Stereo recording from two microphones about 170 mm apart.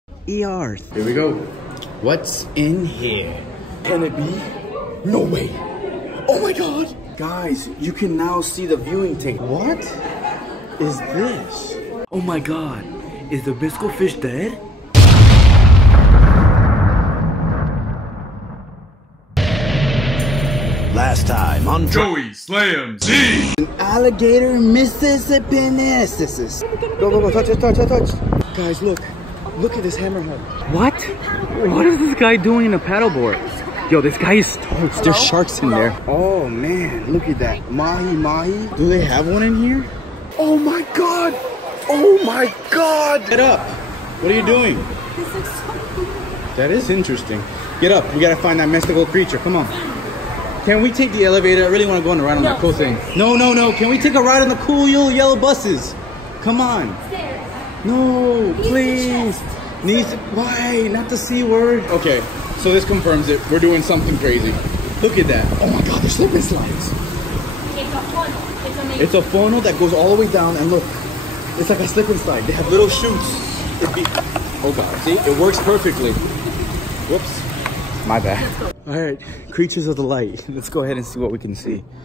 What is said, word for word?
E Rs. Here we go. What's in here? Can it be? No way. Oh my god. Guys, you can now see the viewing tank. What is this? Oh my god. Is the Bisco fish dead? Last time on Joey Slam Z. An alligator Mississippiensis. Go, go, go, touch it, touch it, touch. Guys, look. Look at this hammerhead. What? What is this guy doing in a paddleboard? Yo, this guy is stoked. There's sharks in there. Oh man, look at that. Mahi mahi. Do they have one in here? Oh my god. Oh my god. Get up. What are you doing? This is so cool. That is interesting. Get up. We gotta find that mystical creature. Come on. Can we take the elevator? I really want to go on a ride on no, that cool thing. No, no, no. Can we take a ride on the cool yellow, yellow buses? Come on. Stairs. No, please. Needs. Why? Not the C word. Okay, so this confirms it. We're doing something crazy. Look at that. Oh my god, there's slip and slides. It's a funnel. It's amazing. It's a funnel that goes all the way down, and look, it's like a slip and slide. They have little chutes. It'd be, oh god, see? It works perfectly. Whoops. My bad. All right, creatures of the light. Let's go ahead and see what we can see.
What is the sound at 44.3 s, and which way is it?
Speech, 30° left (ahead or behind).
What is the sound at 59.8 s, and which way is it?
Speech, 20° left (ahead or behind).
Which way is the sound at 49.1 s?
20° left (ahead or behind).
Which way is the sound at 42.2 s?
15° right (ahead or behind).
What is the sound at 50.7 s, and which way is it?
Speech, 20° left (ahead or behind).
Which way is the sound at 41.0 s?
15° left (ahead or behind).